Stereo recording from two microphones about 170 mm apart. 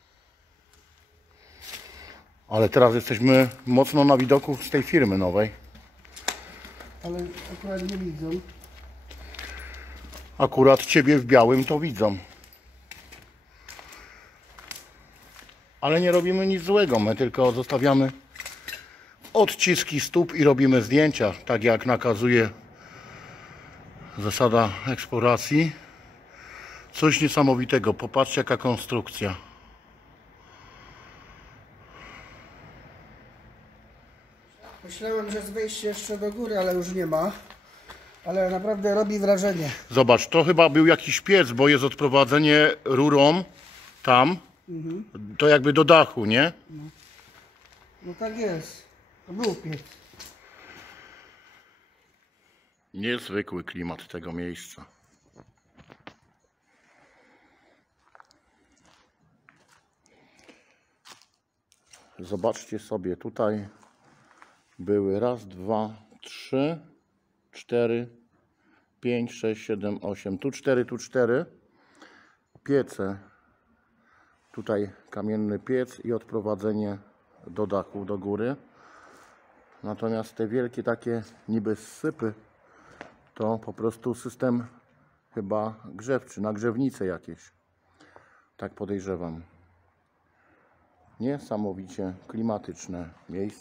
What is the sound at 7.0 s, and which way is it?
Speech, 10° right (ahead or behind).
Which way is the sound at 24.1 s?
5° right (ahead or behind).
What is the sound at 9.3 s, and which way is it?
Speech, 15° right (ahead or behind).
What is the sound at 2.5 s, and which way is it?
Speech, 20° right (ahead or behind).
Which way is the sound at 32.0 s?
10° right (ahead or behind).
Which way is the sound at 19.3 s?
Centre (ahead or behind).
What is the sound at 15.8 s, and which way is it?
Speech, 10° right (ahead or behind).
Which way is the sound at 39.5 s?
Centre (ahead or behind).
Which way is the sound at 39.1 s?
20° left (ahead or behind).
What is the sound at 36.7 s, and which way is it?
Speech, centre (ahead or behind).